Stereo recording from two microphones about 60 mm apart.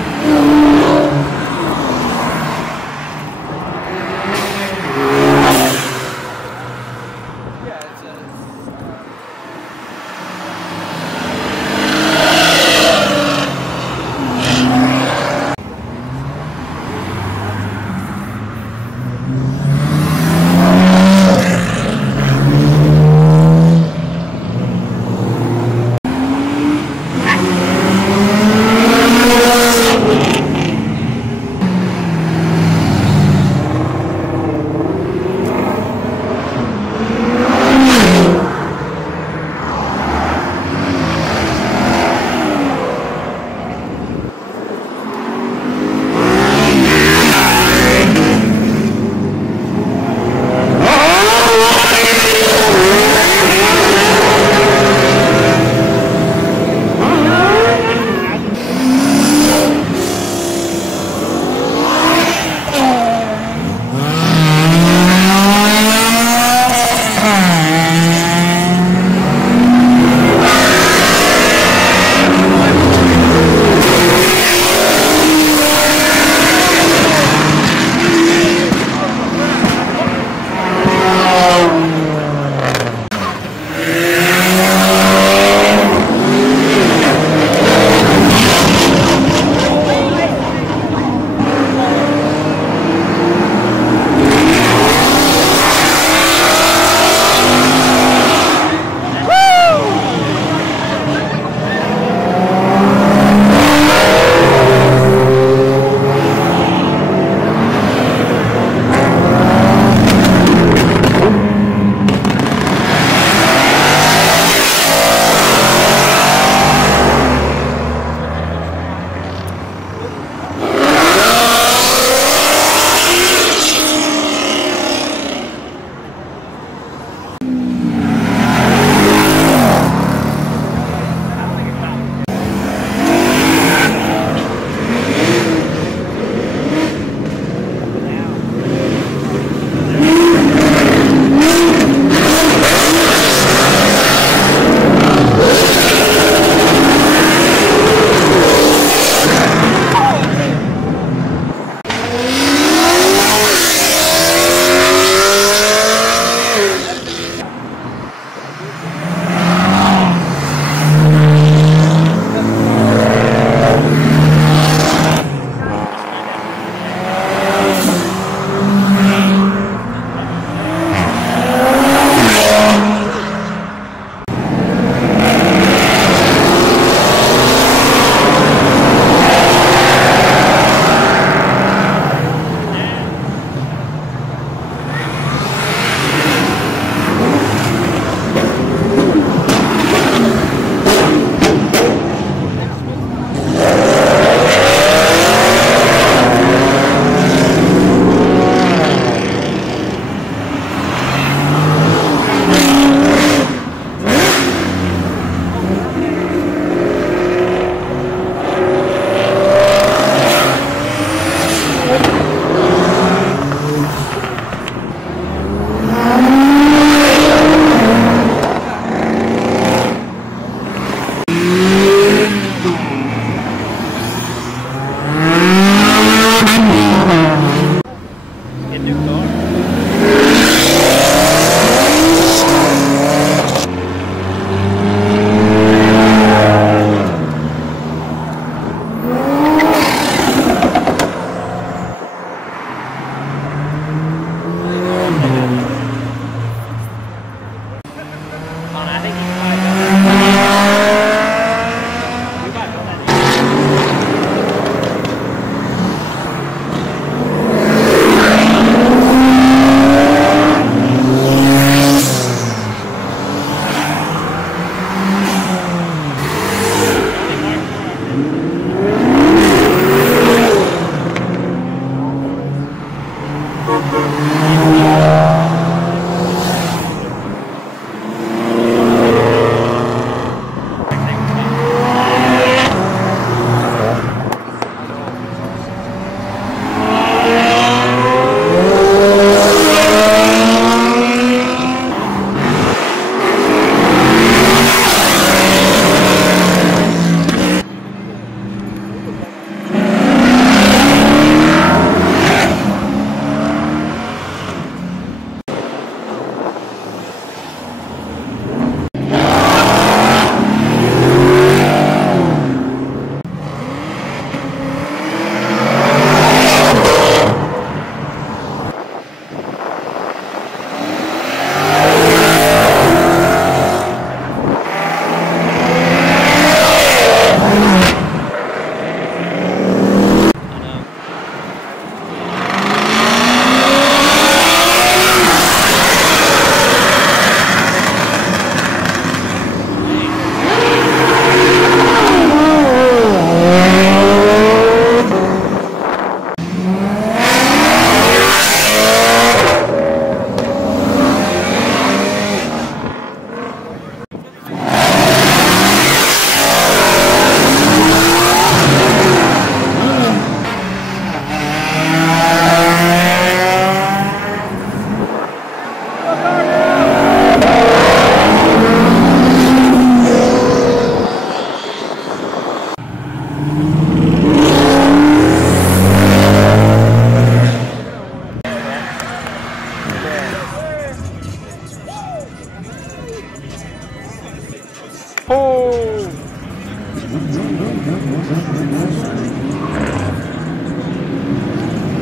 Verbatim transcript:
Oh!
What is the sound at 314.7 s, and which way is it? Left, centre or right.
Vehicle, centre.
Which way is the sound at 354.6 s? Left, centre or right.
Centre.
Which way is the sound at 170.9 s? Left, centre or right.
Centre.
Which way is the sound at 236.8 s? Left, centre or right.
Centre.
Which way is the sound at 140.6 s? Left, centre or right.
Centre.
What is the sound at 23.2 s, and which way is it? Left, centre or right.
Vehicle, centre.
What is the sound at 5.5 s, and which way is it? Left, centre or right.
Vehicle, centre.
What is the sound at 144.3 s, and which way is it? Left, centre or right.
Music, left.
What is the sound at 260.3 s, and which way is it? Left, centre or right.
Vehicle, centre.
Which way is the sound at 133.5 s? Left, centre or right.
Right.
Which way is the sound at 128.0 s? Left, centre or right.
Centre.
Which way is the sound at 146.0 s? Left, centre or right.
Right.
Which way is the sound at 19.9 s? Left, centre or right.
Centre.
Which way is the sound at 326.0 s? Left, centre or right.
Centre.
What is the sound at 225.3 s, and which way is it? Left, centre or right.
Vehicle, left.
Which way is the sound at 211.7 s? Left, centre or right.
Right.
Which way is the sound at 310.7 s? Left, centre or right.
Right.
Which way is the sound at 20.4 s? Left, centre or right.
Left.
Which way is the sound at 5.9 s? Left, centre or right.
Centre.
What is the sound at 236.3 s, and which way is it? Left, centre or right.
Vehicle, right.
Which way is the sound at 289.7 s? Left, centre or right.
Centre.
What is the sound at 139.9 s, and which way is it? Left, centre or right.
Vehicle, right.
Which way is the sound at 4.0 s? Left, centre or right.
Centre.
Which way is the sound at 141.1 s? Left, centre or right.
Centre.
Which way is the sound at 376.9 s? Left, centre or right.
Right.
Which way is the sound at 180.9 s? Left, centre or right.
Right.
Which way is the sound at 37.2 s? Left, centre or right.
Centre.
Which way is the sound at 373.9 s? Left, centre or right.
Right.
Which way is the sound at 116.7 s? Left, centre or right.
Right.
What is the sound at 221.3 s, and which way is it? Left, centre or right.
Vehicle, centre.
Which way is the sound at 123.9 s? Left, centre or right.
Right.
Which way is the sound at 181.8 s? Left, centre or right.
Right.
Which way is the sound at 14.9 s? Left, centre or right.
Left.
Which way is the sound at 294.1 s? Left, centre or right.
Centre.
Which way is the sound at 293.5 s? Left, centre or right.
Centre.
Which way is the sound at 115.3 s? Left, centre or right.
Centre.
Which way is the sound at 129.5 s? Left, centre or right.
Centre.